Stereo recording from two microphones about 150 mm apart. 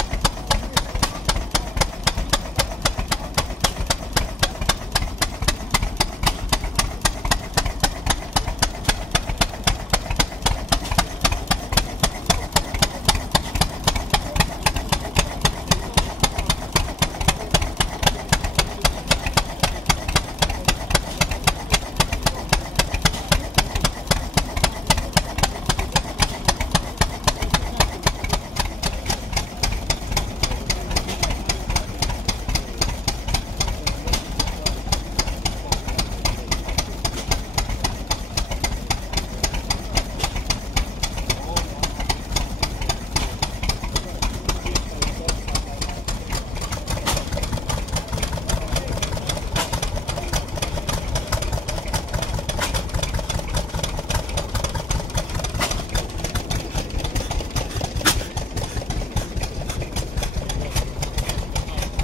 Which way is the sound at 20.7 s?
Centre (ahead or behind).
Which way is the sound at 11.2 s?
10° left (ahead or behind).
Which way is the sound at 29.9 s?
50° left (ahead or behind).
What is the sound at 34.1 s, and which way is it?
Engine, 50° left (ahead or behind).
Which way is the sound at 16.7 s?
25° right (ahead or behind).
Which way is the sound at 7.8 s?
15° right (ahead or behind).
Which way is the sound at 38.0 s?
50° left (ahead or behind).